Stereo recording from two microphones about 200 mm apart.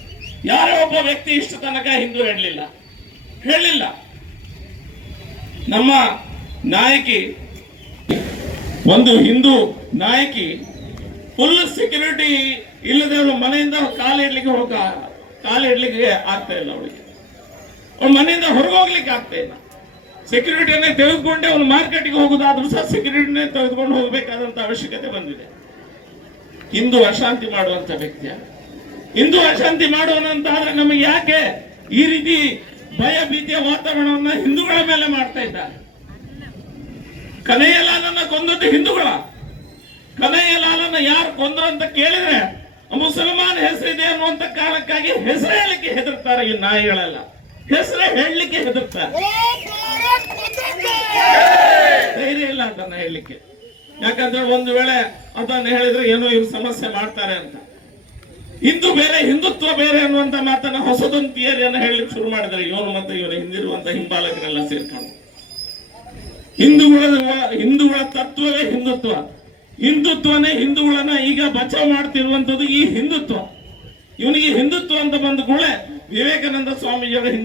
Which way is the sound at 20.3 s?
90° right.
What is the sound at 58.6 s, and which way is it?
Speech, 85° right.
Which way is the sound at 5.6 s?
70° right (ahead or behind).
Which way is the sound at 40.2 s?
90° right.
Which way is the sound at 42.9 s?
90° right.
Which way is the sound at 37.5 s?
90° right.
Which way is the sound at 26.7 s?
90° right.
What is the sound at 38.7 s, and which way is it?
Chuckle, 90° right.